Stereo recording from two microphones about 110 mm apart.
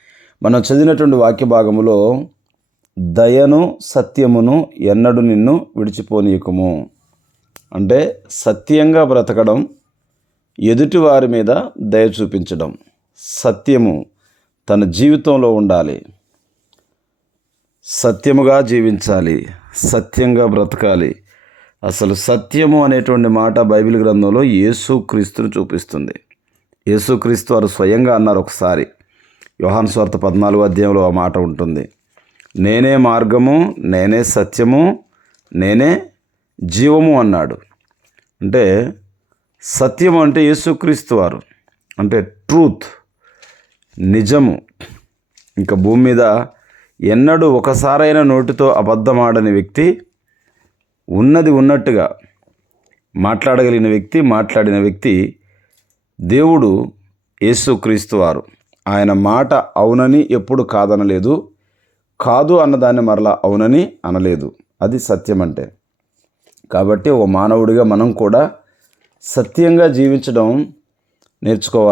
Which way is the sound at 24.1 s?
30° right (ahead or behind).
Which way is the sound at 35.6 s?
35° right (ahead or behind).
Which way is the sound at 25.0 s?
50° right (ahead or behind).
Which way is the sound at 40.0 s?
5° right (ahead or behind).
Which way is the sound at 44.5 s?
10° right (ahead or behind).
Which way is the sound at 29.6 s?
35° right (ahead or behind).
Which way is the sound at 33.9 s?
35° right (ahead or behind).